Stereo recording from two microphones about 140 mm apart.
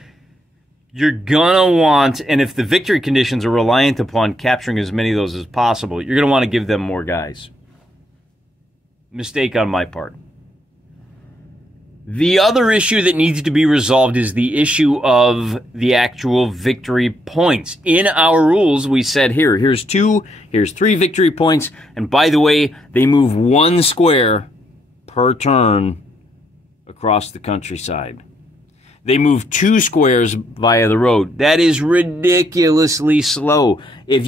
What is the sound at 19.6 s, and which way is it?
Speech, 40° left (ahead or behind).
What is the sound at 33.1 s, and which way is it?
Speech, centre (ahead or behind).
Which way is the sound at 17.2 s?
5° right (ahead or behind).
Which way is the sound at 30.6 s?
20° left (ahead or behind).